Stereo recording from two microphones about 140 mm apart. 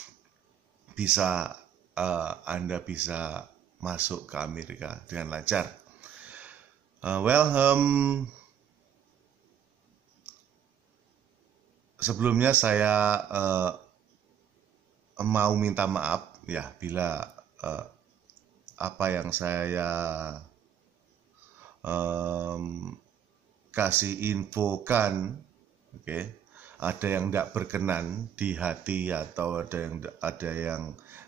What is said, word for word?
bisa uh, Anda bisa masuk ke Amerika dengan lancar. Uh, well, um, sebelumnya saya uh, mau minta maaf ya bila uh, apa yang saya um, kasih infokan, oke, okay, ada yang tidak berkenan di hati atau ada yang ada yang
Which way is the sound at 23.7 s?
15° right (ahead or behind).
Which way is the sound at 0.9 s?
5° right (ahead or behind).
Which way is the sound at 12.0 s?
10° right (ahead or behind).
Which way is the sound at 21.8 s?
15° right (ahead or behind).